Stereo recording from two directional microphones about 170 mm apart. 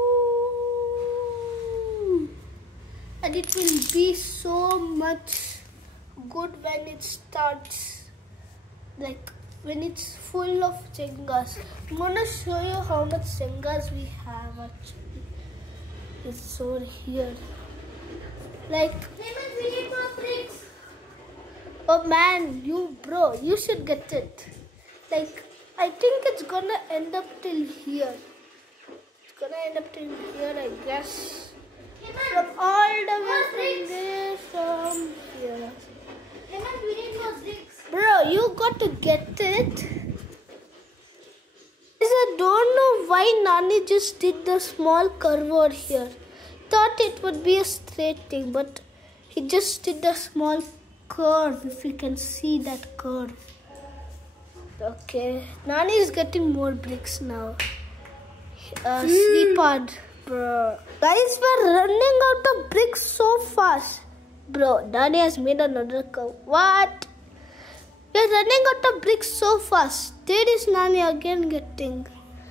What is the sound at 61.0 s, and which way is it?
A child's voice, 15° left (ahead or behind).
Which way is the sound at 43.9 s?
Centre (ahead or behind).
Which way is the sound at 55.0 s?
10° left (ahead or behind).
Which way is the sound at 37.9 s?
25° right (ahead or behind).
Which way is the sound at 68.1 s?
Centre (ahead or behind).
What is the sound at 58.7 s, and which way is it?
A woman's voice, 5° right (ahead or behind).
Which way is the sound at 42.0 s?
5° left (ahead or behind).